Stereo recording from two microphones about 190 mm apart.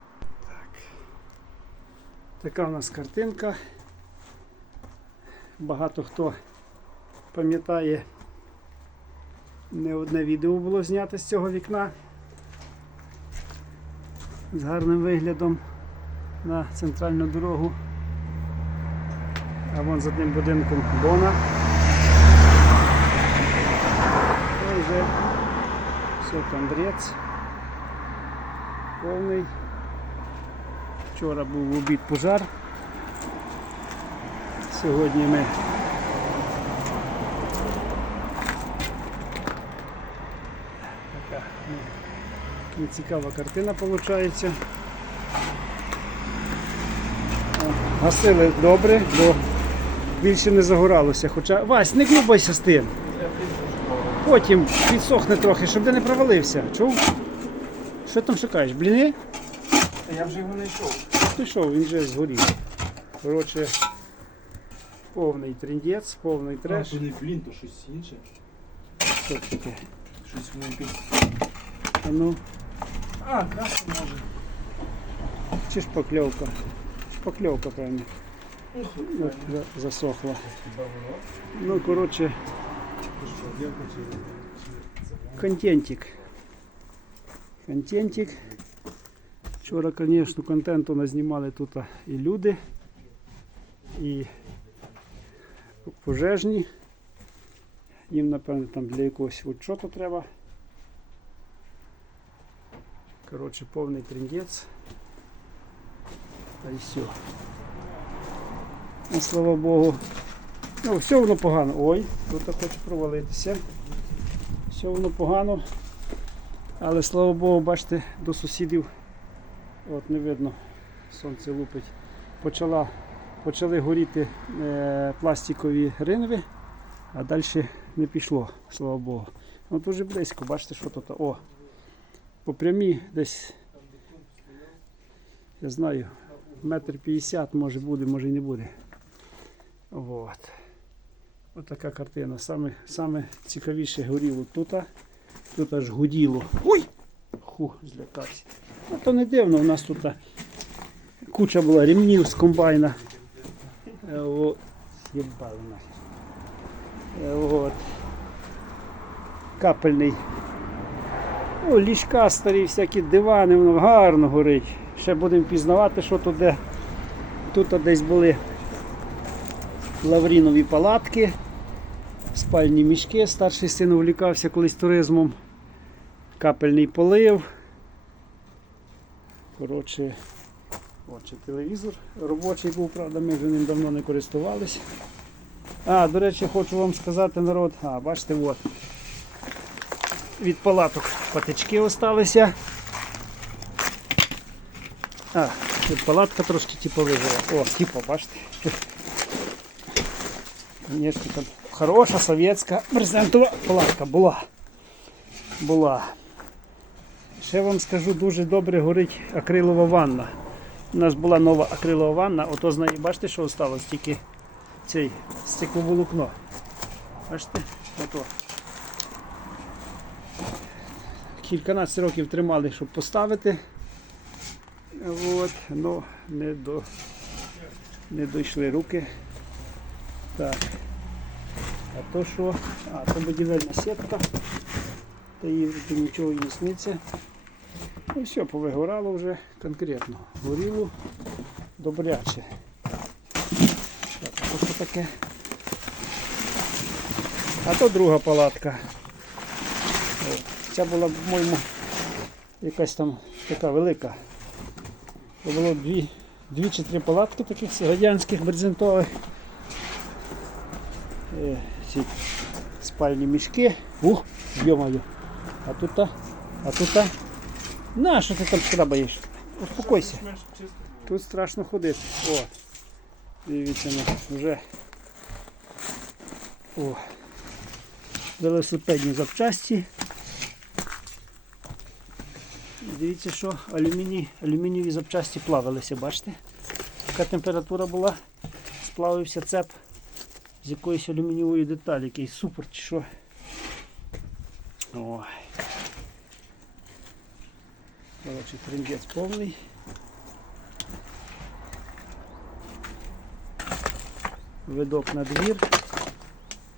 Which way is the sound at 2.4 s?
10° right (ahead or behind).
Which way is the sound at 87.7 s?
15° right (ahead or behind).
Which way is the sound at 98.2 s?
10° right (ahead or behind).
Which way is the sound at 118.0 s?
15° right (ahead or behind).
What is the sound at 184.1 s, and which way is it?
Speech, 30° right (ahead or behind).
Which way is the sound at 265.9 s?
25° right (ahead or behind).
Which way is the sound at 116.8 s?
30° right (ahead or behind).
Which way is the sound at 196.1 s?
30° right (ahead or behind).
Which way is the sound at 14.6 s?
10° right (ahead or behind).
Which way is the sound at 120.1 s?
20° right (ahead or behind).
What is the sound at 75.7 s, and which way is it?
Speech, 15° right (ahead or behind).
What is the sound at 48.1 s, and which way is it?
Speech, 20° right (ahead or behind).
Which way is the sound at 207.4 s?
15° right (ahead or behind).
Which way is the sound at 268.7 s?
15° right (ahead or behind).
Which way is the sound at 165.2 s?
5° right (ahead or behind).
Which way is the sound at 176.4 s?
5° right (ahead or behind).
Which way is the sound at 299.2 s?
30° right (ahead or behind).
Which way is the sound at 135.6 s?
20° right (ahead or behind).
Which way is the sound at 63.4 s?
10° right (ahead or behind).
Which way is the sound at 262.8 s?
10° right (ahead or behind).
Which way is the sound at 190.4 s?
10° right (ahead or behind).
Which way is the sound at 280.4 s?
55° right (ahead or behind).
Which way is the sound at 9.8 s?
10° right (ahead or behind).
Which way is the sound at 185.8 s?
5° right (ahead or behind).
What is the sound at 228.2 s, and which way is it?
Speech, 5° right (ahead or behind).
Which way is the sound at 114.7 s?
25° right (ahead or behind).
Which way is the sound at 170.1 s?
20° right (ahead or behind).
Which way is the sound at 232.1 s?
10° right (ahead or behind).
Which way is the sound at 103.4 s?
15° right (ahead or behind).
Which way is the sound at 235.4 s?
15° right (ahead or behind).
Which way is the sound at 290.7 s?
5° left (ahead or behind).